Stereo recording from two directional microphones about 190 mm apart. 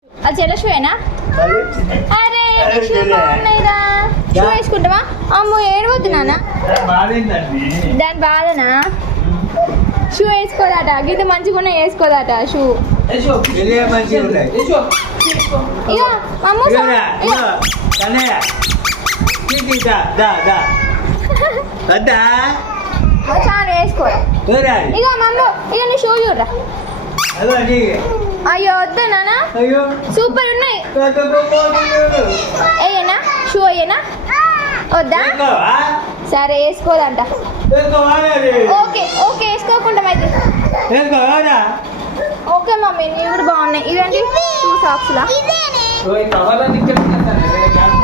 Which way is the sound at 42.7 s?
20° right (ahead or behind).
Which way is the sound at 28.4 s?
15° right (ahead or behind).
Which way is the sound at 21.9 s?
65° right (ahead or behind).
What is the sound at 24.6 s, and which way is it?
A child's voice, 20° right (ahead or behind).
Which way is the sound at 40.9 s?
50° right (ahead or behind).